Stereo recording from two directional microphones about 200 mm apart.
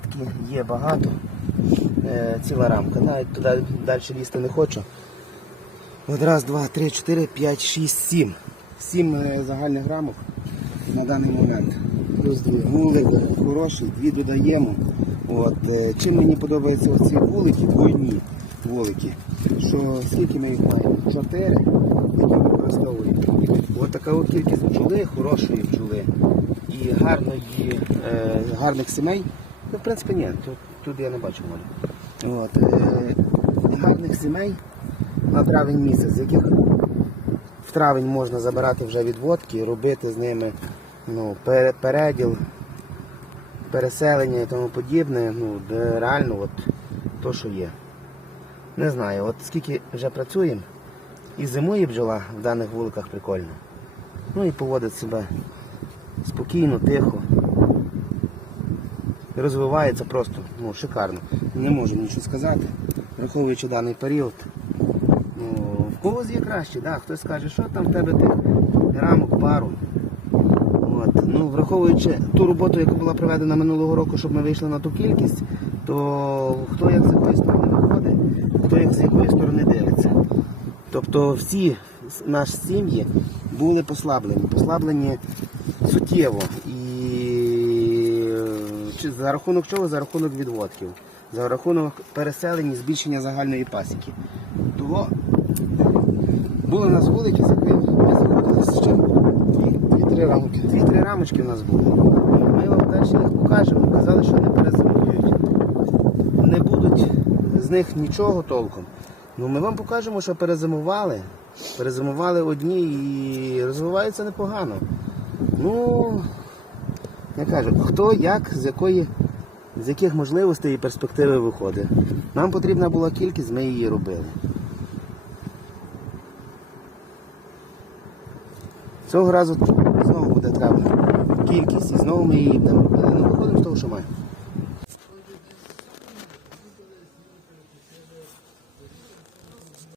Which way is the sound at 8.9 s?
45° right (ahead or behind).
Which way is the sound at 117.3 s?
20° right (ahead or behind).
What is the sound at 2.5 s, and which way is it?
Speech, 30° right (ahead or behind).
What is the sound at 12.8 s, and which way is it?
Speech, 45° right (ahead or behind).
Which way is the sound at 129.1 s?
15° right (ahead or behind).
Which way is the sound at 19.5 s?
40° right (ahead or behind).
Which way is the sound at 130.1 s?
15° right (ahead or behind).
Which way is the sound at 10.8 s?
55° right (ahead or behind).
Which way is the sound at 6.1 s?
15° right (ahead or behind).